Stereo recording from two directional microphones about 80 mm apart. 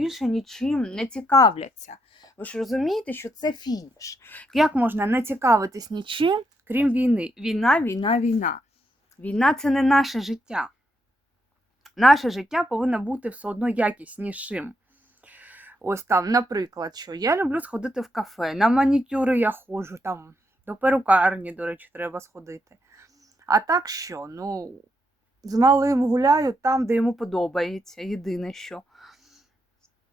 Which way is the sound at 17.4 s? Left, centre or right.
Right.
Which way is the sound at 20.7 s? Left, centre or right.
Right.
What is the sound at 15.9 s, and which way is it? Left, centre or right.
Speech, right.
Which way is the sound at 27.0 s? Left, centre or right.
Centre.